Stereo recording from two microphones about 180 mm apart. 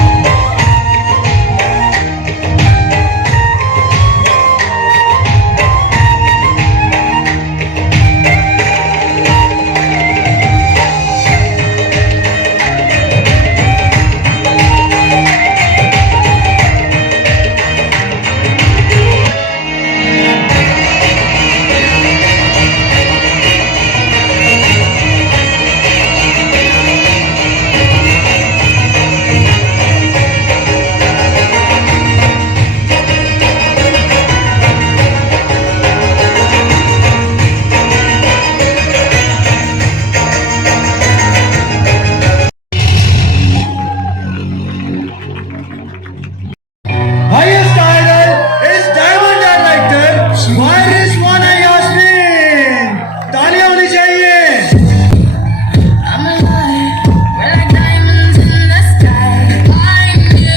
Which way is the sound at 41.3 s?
70° left (ahead or behind).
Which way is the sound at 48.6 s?
65° left (ahead or behind).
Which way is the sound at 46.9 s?
50° left (ahead or behind).